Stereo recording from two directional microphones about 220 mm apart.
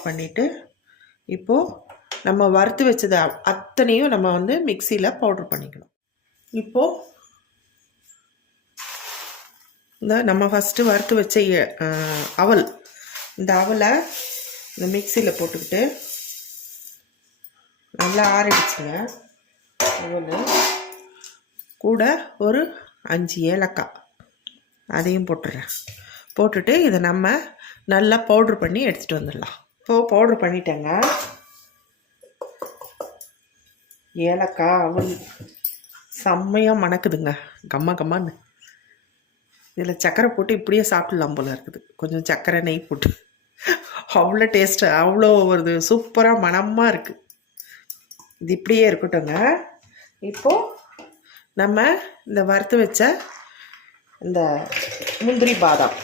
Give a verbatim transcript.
பண்ணிவிட்டு இப்போது நம்ம வறுத்து வச்சது அத்தனையும் நம்ம வந்து மிக்சியில் பவுடர் பண்ணிக்கணும். இப்போது இந்த நம்ம ஃபஸ்ட்டு வறுத்து வச்ச அவல், இந்த அவலை இந்த மிக்சியில் போட்டுக்கிட்டு நல்லா ஆறிடுச்சுங்க. அவல் கூட ஒரு அஞ்சு ஏலக்காய் அதையும் போட்டுடுறேன். போட்டுட்டு இதை நம்ம நல்லா பவுட்ரு பண்ணி எடுத்துகிட்டு வந்துடலாம். இப்போது பவுட்ரு பண்ணிட்டேங்க. ஏலக்காய் அவல் செம்மையாக மணக்குதுங்க, கம்மா கம்மான்னு. இதில் சர்க்கரை போட்டு இப்படியே சாப்பிட்லாம் போல் இருக்குது. கொஞ்சம் சர்க்கரை நெய் போட்டு அவ்வளோ டேஸ்ட்டு, அவ்வளோ ஒரு சூப்பராக மணமாக இருக்குது. இது இப்படியே இருக்கட்டும்ங்க. இப்போது நம்ம இந்த வறுத்து வச்ச இந்த முந்திரி பாதாம்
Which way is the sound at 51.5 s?
50° left (ahead or behind).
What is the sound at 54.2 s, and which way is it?
Speech, 35° left (ahead or behind).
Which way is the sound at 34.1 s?
40° left (ahead or behind).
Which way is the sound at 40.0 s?
45° left (ahead or behind).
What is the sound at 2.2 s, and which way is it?
Speech, 40° left (ahead or behind).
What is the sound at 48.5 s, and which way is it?
A woman's voice, 55° left (ahead or behind).